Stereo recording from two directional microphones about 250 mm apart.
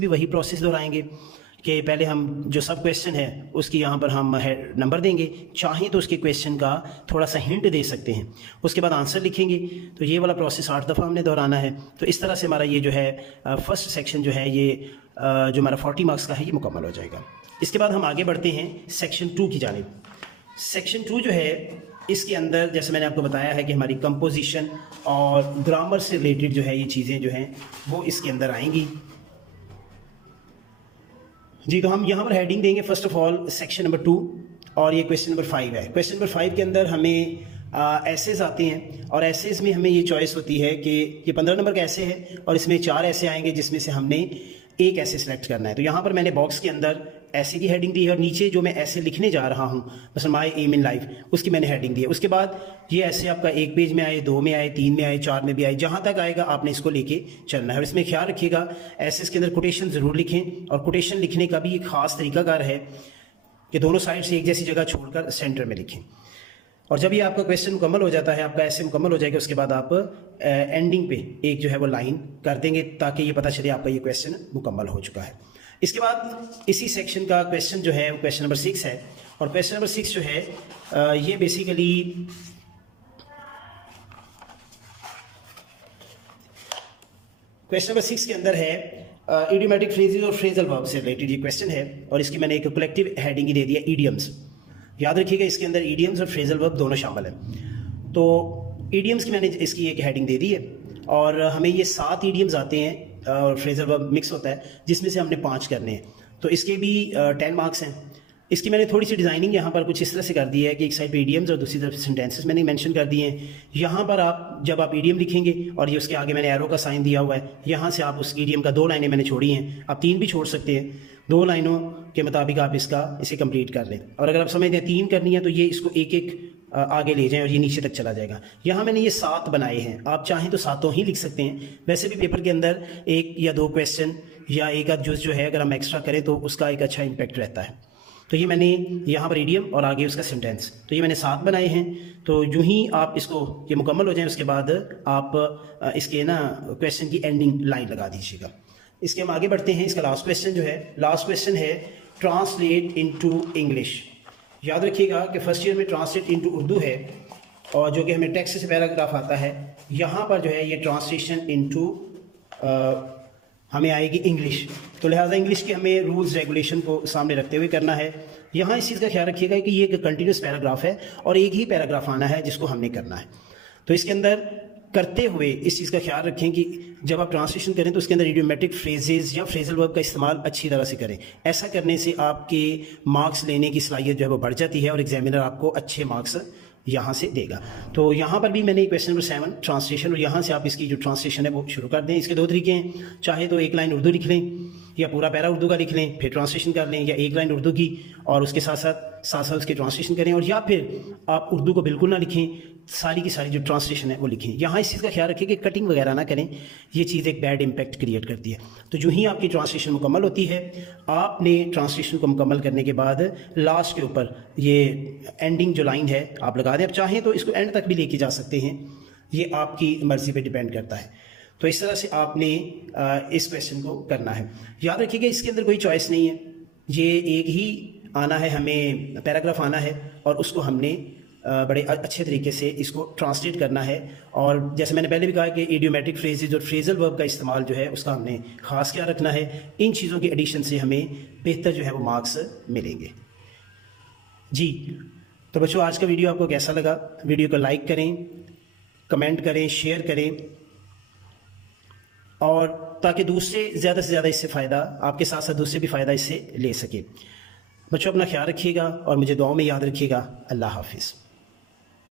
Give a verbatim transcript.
भी वही प्रोसेस दोहराएंगे कि पहले हम जो सब क्वेश्चन है उसकी यहाँ पर हम नंबर देंगे, चाहें तो उसके क्वेश्चन का थोड़ा सा हिंट दे सकते हैं, उसके बाद आंसर लिखेंगे। तो ये वाला प्रोसेस आठ दफ़ा हमने दोहराना है। तो इस तरह से हमारा ये जो है फर्स्ट सेक्शन जो है ये जो हमारा फोर्टी मार्क्स का है ये मुकम्मल हो जाएगा। इसके बाद हम आगे बढ़ते हैं सेक्शन टू की जानिब। सेक्शन टू जो है इसके अंदर जैसे मैंने आपको बताया है कि हमारी कंपोजिशन और ग्रामर से रिलेटेड जो है ये चीज़ें जो हैं वो इसके अंदर आएंगी जी। तो हम यहाँ पर हेडिंग देंगे first of all section number two, और ये क्वेश्चन नंबर फाइव है। क्वेश्चन नंबर फाइव के अंदर हमें एसेज आते हैं, और एसेज में हमें ये चॉइस होती है कि ये पंद्रह नंबर का ऐसे है और इसमें चार ऐसे आएंगे जिसमें से हमने एक ऐसे सेलेक्ट करना है। तो यहाँ पर मैंने बॉक्स के अंदर ऐसे की हेडिंग दी है और नीचे जो मैं ऐसे लिखने जा रहा हूँ बस माई एम इन लाइफ उसकी मैंने हेडिंग दी है। उसके बाद ये ऐसे आपका एक पेज में आए, दो में आए, तीन में आए, चार में भी आए, जहाँ तक आएगा आपने इसको लेके चलना है। और इसमें ख्याल रखिएगा ऐसे इसके अंदर कोटेशन ज़रूर लिखें, और कोटेशन लिखने का भी एक ख़ास तरीकाकार है कि दोनों साइड से एक जैसी जगह छोड़कर सेंटर में लिखें। और जब ये आपका क्वेश्चन मुकम्मल हो जाता है, आपका ऐसे मुकम्मल हो जाएगा, उसके बाद आप एंडिंग पे एक जो है वो लाइन कर देंगे ताकि ये पता चले आपका ये क्वेश्चन मुकम्मल हो चुका है। इसके बाद इसी सेक्शन का क्वेश्चन जो है वो क्वेश्चन नंबर सिक्स है, और क्वेश्चन नंबर सिक्स जो है ये बेसिकली क्वेश्चन नंबर सिक्स के अंदर है इडियोमैटिक फ्रेजेस और फ्रेजल वर्ब से रिलेटेड ये क्वेश्चन है, और इसकी मैंने एक कलेक्टिव हेडिंग ही दे दिया ईडियम्स। याद रखिएगा इसके अंदर ईडियम्स और फ्रेजल वर्ब दोनों शामिल हैं। तो ईडियम्स की मैंने इसकी एक हेडिंग दे दी है, और हमें ये सात ईडियम्स आते हैं और फ्रेजल वर्ब मिक्स होता है जिसमें से हमने पाँच करने हैं। तो इसके भी टेन मार्क्स हैं। इसकी मैंने थोड़ी सी डिज़ाइनिंग यहाँ पर कुछ इस तरह से कर दी है कि एक साइड पे ईडियम्स और दूसरी तरफ सेंटेंसेस मैंने मेंशन कर दिए हैं। यहाँ पर आप जब आप ईडियम लिखेंगे और ये उसके आगे मैंने एरो का साइन दिया हुआ है, यहाँ से आप उस ईडियम का दो लाइनें मैंने छोड़ी हैं, आप तीन भी छोड़ सकते हैं, दो लाइनों के मुताबिक आप इसका इसे कंप्लीट कर लें। और अगर आप समझते हैं तीन करनी है तो ये इसको एक एक आगे ले जाएं और ये नीचे तक चला जाएगा। यहाँ मैंने ये सात बनाए हैं, आप चाहें तो सातों ही लिख सकते हैं। वैसे भी पेपर के अंदर एक या दो क्वेश्चन या एक आध जुज जो है अगर हम एक्स्ट्रा करें तो उसका एक अच्छा इम्पैक्ट रहता है। तो ये मैंने यहाँ पर ईडियम और आगे उसका सेंटेंस, तो ये मैंने सात बनाए हैं। तो यूँ ही आप इसको ये मुकम्मल हो जाए उसके बाद आप इसके ना क्वेश्चन की एंडिंग लाइन लगा दीजिएगा। इसके हम आगे बढ़ते हैं। इसका लास्ट क्वेश्चन जो है लास्ट क्वेश्चन है ट्रांसलेट इनटू इंग्लिश। याद रखिएगा कि फर्स्ट ईयर में ट्रांसलेट इनटू उर्दू है, और जो कि हमें टेक्स्ट से पैराग्राफ आता है, यहाँ पर जो है ये ट्रांसलेशन इनटू हमें आएगी इंग्लिश। तो लिहाजा इंग्लिश के हमें रूल्स रेगुलेशन को सामने रखते हुए करना है। यहाँ इस चीज़ का ख्याल रखिएगा कि ये एक कंटिन्यूस पैराग्राफ है और एक ही पैराग्राफ आना है जिसको हमने करना है। तो इसके अंदर करते हुए इस चीज़ का ख्याल रखें कि जब आप ट्रांसलेशन करें तो उसके अंदर इडियोमैटिक फ्रेजेस या फ्रेजल वर्ब का इस्तेमाल अच्छी तरह से करें। ऐसा करने से आपके मार्क्स लेने की सलाहियत जो है वो बढ़ जाती है और एग्जामिनर आपको अच्छे मार्क्स यहाँ से देगा। तो यहाँ पर भी मैंने क्वेश्चन नंबर सेवन ट्रांसलेशन, और यहाँ से आप इसकी जो ट्रांसलेशन है वो शुरू कर दें। इसके दो तरीके हैं, चाहे तो एक लाइन उर्दू लिख लें या पूरा पैरा उर्दू का लिख लें फिर ट्रांसलेशन कर लें, या एक लाइन उर्दू की और उसके साथ साथ साथ साथ उसकी ट्रांसलेशन करें, और या फिर आप उर्दू को बिल्कुल ना लिखें, सारी की सारी जो ट्रांसलेशन है वो लिखें। यहाँ इस चीज़ का ख्याल रखें कि कटिंग वगैरह ना करें, ये चीज़ एक बैड इम्पैक्ट क्रिएट करती है। तो जो ही आपकी ट्रांसलेशन मुकम्मल होती है, आपने ट्रांसलेशन को मुकम्मल करने के बाद लास्ट के ऊपर ये एंडिंग जो लाइन है आप लगा दें। आप चाहें तो इसको एंड तक भी लेके जा सकते हैं, ये आपकी मर्ज़ी पे डिपेंड करता है। तो इस तरह से आपने इस क्वेश्चन को करना है। याद रखिएगा इसके अंदर कोई चॉइस नहीं है, ये एक ही आना है, हमें पैराग्राफ आना है और उसको हमने बड़े अच्छे तरीके से इसको ट्रांसलेट करना है। और जैसे मैंने पहले भी कहा कि इडियोमैटिक फ्रेजेस और फ्रेजल वर्ब का इस्तेमाल जो है उसका हमने ख़ास ख्याल रखना है। इन चीज़ों के एडिशन से हमें बेहतर जो है वो मार्क्स मिलेंगे जी। तो बच्चों आज का वीडियो आपको कैसा लगा? वीडियो को लाइक करें, कमेंट करें, शेयर करें, और ताकि दूसरे ज़्यादा से ज़्यादा इससे फ़ायदा, आपके साथ साथ दूसरे भी फ़ायदा इससे ले सके। बच्चों अपना ख्याल रखिएगा और मुझे दुआओं में याद रखिएगा। अल्लाह हाफिज़।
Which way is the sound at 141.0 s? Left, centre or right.
Right.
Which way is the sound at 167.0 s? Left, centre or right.
Right.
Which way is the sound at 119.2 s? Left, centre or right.
Right.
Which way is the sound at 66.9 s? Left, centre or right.
Right.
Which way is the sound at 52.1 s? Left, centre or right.
Right.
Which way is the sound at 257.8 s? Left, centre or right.
Right.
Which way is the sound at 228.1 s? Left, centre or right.
Right.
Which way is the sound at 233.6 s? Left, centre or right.
Right.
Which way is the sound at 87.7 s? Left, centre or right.
Right.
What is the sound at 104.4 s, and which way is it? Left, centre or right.
A man's voice, right.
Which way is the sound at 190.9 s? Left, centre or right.
Right.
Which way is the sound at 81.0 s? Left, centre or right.
Right.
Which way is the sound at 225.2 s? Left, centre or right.
Right.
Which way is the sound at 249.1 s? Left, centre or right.
Right.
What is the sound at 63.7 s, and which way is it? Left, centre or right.
A man's voice, right.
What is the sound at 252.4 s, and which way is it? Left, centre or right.
A man's voice, right.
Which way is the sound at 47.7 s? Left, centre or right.
Right.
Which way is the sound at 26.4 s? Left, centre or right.
Right.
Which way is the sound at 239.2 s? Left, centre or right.
Right.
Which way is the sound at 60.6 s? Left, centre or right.
Right.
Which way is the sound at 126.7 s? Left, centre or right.
Right.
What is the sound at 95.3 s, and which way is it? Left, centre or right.
A man's voice, right.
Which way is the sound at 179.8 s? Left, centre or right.
Right.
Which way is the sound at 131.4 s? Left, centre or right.
Right.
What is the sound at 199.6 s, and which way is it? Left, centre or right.
A man's voice, right.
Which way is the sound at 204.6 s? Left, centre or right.
Right.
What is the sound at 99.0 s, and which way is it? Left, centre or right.
A man's voice, right.